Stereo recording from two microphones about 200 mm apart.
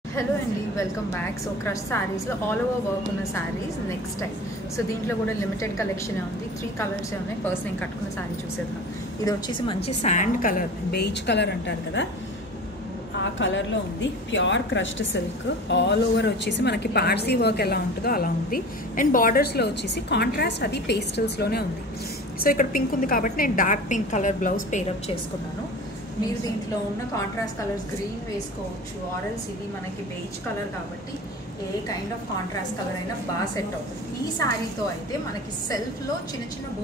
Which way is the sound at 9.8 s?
35° left (ahead or behind).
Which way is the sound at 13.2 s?
65° left (ahead or behind).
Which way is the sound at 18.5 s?
45° left (ahead or behind).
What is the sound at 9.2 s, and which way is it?
A woman's voice, 25° left (ahead or behind).